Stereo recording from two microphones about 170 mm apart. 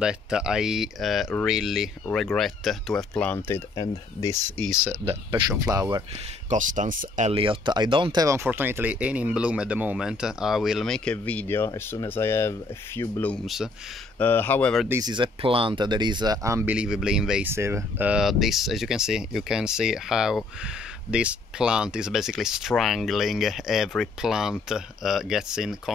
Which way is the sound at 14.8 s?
20° right (ahead or behind).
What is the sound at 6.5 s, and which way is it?
Speech, 50° right (ahead or behind).